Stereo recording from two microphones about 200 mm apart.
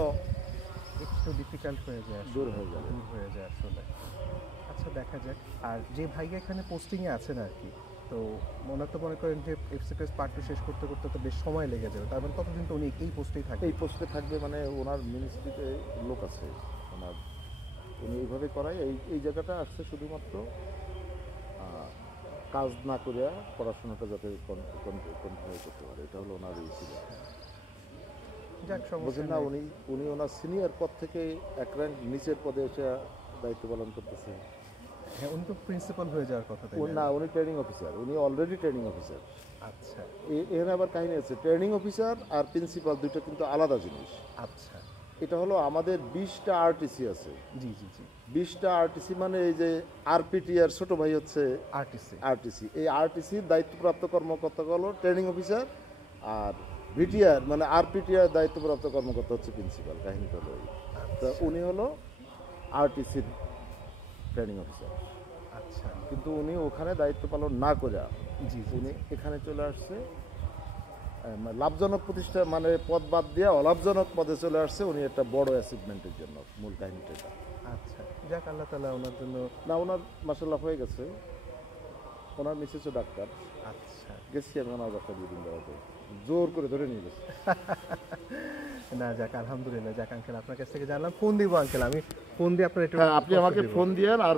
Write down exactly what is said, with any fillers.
একটু ডিফিকাল্ট হয়ে যায়, দূর হয়ে যায় দূর হয়ে যায় আসলে। আচ্ছা দেখা যাক। আর যে ভাইয়া এখানে পোস্টিংয়ে আছেন আর কি, তো মনে তো মনে করেন যে এফসিপিএস পার্ট টু শেষ করতে করতে তো বেশ সময় লেগে যাবে, তার মানে ততদিন তো উনি এই পোস্টেই থাকবে? এই পোস্টে থাকবে মানে ওনার মিনিস্ট্রিতে লোক আছে ওনার, উনি এইভাবে করায়। এই এই জায়গাটা আসছে শুধুমাত্র কাজ না করে পড়াশোনাটা যাতে কন্টিনিউ করতে পারে, এটা হলো ওনার এই ছিল। বুঝলেন না, উনি উনি ওনার সিনিয়র পদ থেকে এক র্যাঙ্ক নিচের পদে এসে দায়িত্ব পালন করতেছে। হ্যাঁ, উনি তো প্রিন্সিপাল হয়ে যাওয়ার কথা। না, উনি ট্রেনিং অফিসার, উনি অলরেডি ট্রেনিং অফিসার। আচ্ছা, এর আবার কাহিনী আছে, ট্রেনিং অফিসার আর প্রিন্সিপাল দুইটা কিন্তু আলাদা জিনিস। আচ্ছা, এটা হলো আমাদের বিশটা আরটিসি আছে। জি জি জি, বিশটা আরটিসি মানে এই যে আরপিটি আর ছোট ভাই হচ্ছে আরটিসি। আরটিসি এই আরটিসির দায়িত্বপ্রাপ্ত কর্মকর্তা হলো ট্রেনিং অফিসার, আর ভিটিআর মানে আরপিটিআর দায়িত্বপ্রাপ্ত কর্মকর্তা হচ্ছে প্রিন্সিপাল। কাহিনীটা হলো এই, তা উনি হলো আরটিসির ট্রেনিং অফিসার। আচ্ছা, কিন্তু উনি ওখানে দায়িত্ব পালন না করে জি উনি এখানে চলে আসছে লাভজনক প্রতিষ্ঠা মানে পদ বাদ দিয়ে অলাভজনক পদে চলে আসছে উনি একটা বড় অ্যাচিভমেন্টের জন্য। মূল কাহিনীটা। আচ্ছা, যাক আল্লাহ তাআলা ওনার জন্য। না, ওনার মাশাআল্লাহ হয়ে গেছে, ওনার মিসেসও ডাক্তার। আচ্ছা, গেছি আমি ওনার ডাক্তার দুই দিন দেওয়াতে জোর করে ধরে নিয়ে গেছি। না যাক, আলহামদুলিল্লাহ। যাক আঙ্কেল, আপনার কাছ থেকে জানলাম, ফোন দিব আঙ্কেল, আমি ফোন দিয়ে আপনার একটু আপনি আমাকে ফোন দিয়েন। আর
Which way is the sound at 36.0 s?
20° right (ahead or behind).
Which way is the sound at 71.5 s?
5° right (ahead or behind).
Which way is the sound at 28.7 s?
5° right (ahead or behind).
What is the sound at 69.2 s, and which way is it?
A man's voice, 10° right (ahead or behind).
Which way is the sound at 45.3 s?
5° right (ahead or behind).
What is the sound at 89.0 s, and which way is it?
A man's voice, 15° right (ahead or behind).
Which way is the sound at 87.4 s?
15° right (ahead or behind).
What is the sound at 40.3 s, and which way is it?
Speech, 5° right (ahead or behind).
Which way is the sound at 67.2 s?
5° right (ahead or behind).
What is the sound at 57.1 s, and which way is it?
A man's voice, 5° right (ahead or behind).